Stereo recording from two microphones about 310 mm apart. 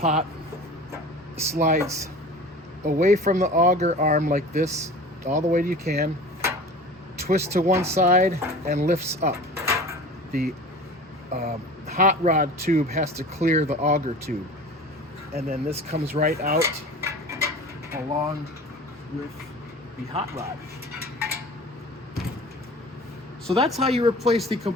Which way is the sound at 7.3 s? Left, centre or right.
Right.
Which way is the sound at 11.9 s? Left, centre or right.
Right.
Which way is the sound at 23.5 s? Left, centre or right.
Centre.